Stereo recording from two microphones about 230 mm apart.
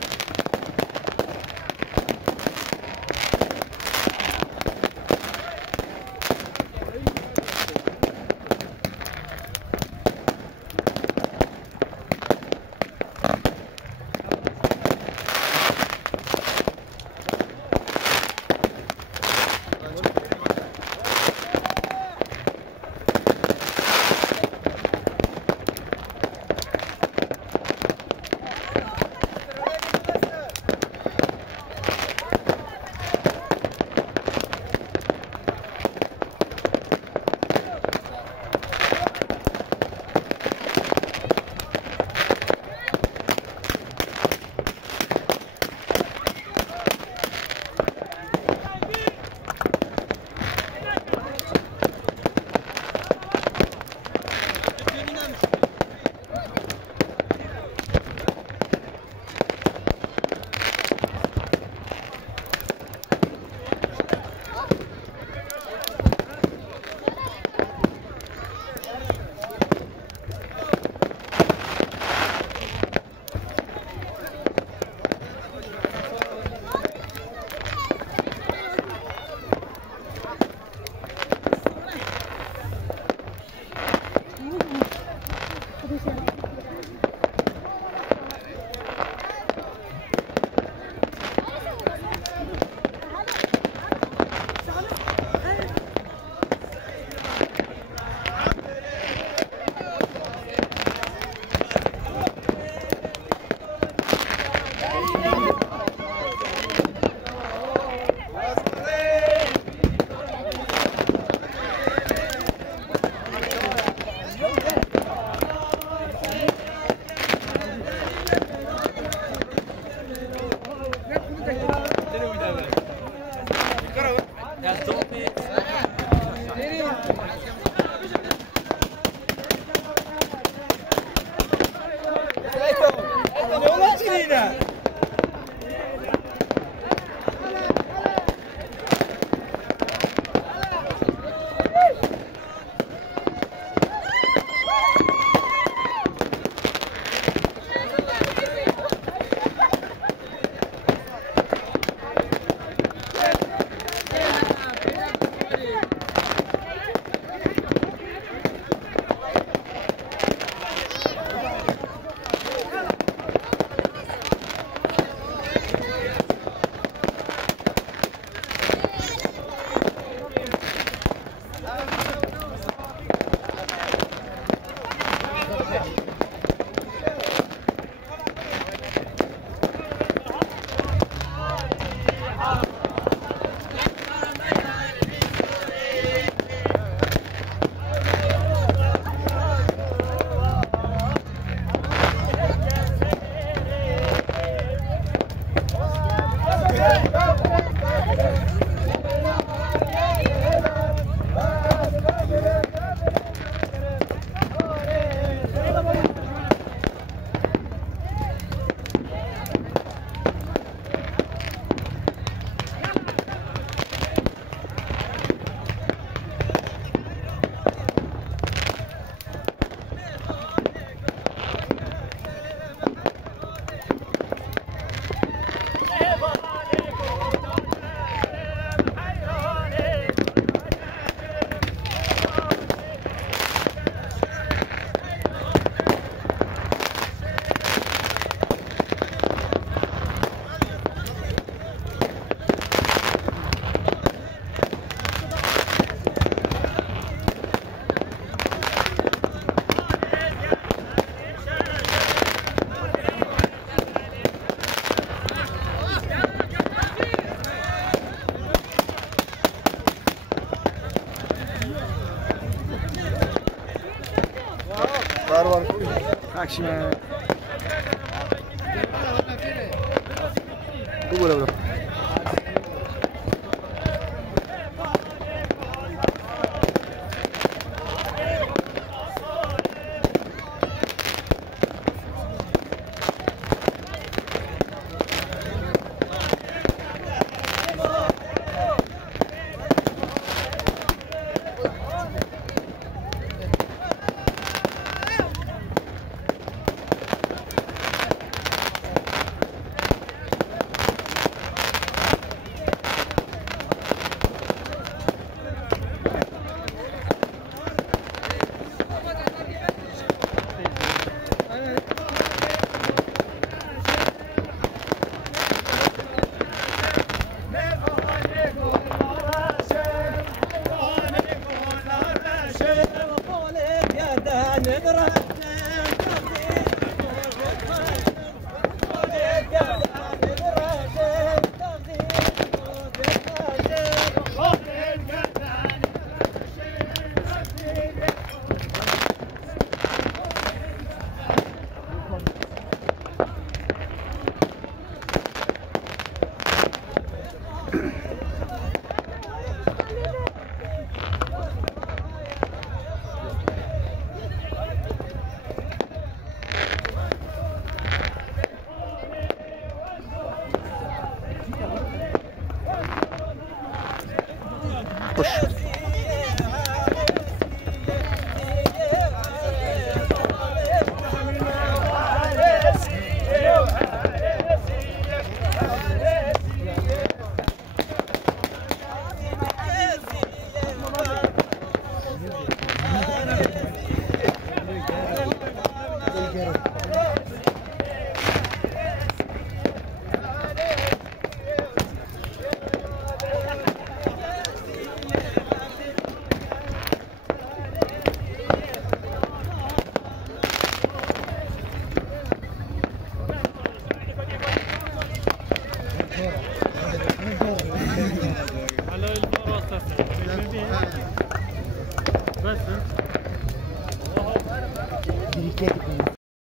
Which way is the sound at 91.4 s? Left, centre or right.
Left.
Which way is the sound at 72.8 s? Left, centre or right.
Right.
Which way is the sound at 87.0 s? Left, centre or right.
Centre.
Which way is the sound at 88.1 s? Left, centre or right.
Centre.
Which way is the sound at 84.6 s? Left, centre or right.
Centre.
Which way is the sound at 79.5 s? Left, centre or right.
Centre.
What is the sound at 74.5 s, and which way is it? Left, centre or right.
Fireworks, right.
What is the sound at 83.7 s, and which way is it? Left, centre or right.
Fireworks, centre.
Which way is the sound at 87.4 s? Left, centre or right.
Centre.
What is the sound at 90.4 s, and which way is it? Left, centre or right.
Fireworks, left.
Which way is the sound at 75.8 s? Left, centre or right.
Right.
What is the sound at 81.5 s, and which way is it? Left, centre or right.
Fireworks, centre.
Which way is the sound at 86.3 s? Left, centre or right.
Centre.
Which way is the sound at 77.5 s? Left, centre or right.
Right.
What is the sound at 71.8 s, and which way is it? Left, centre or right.
Fireworks, right.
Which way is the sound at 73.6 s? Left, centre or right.
Right.